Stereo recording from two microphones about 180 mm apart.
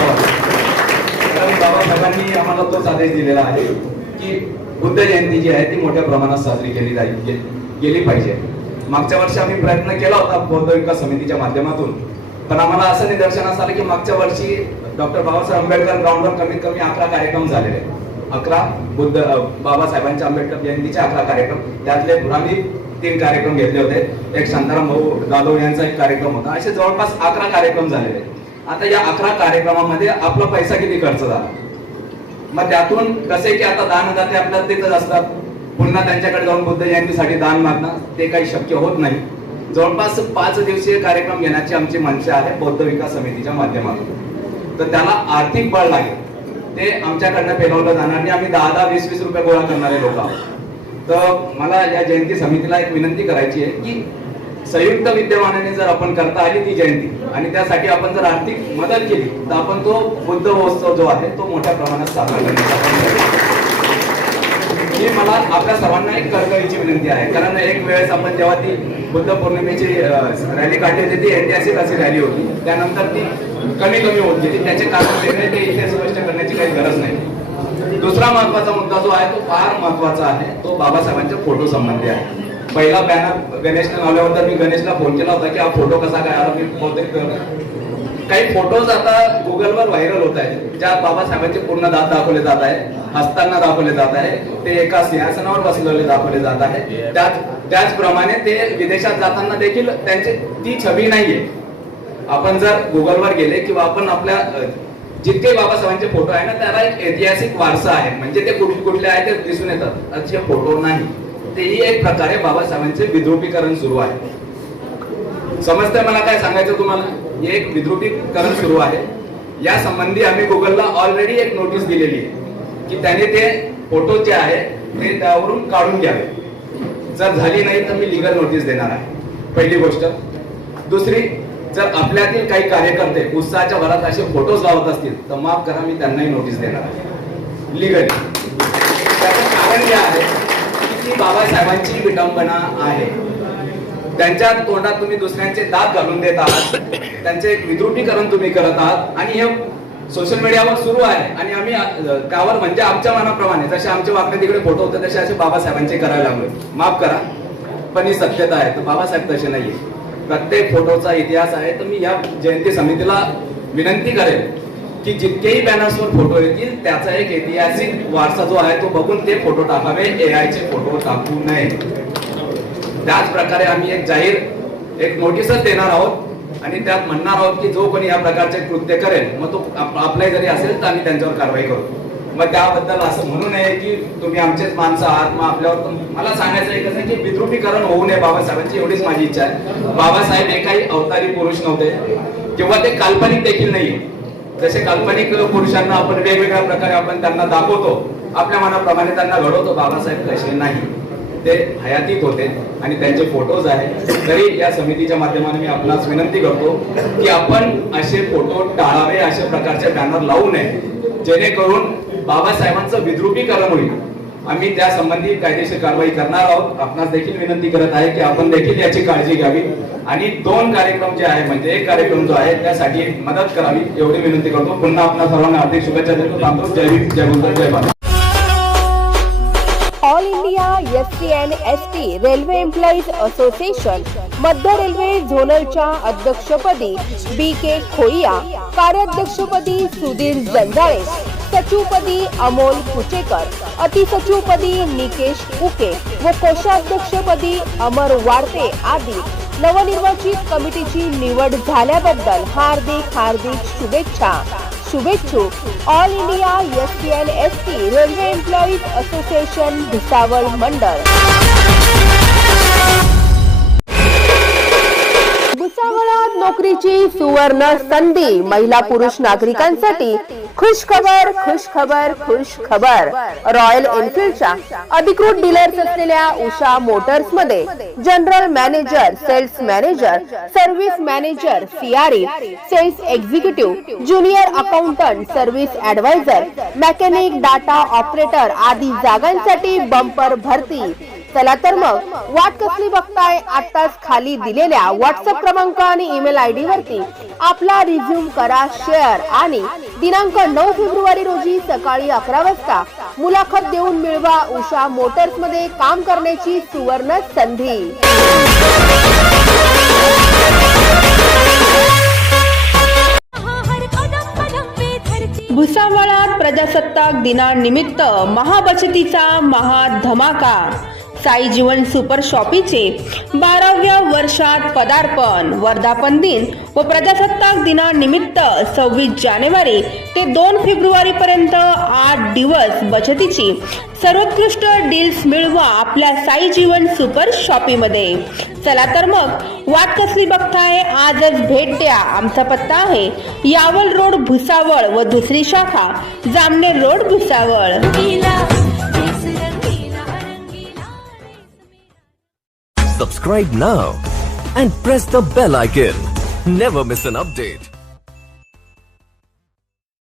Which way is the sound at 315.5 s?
30° left (ahead or behind).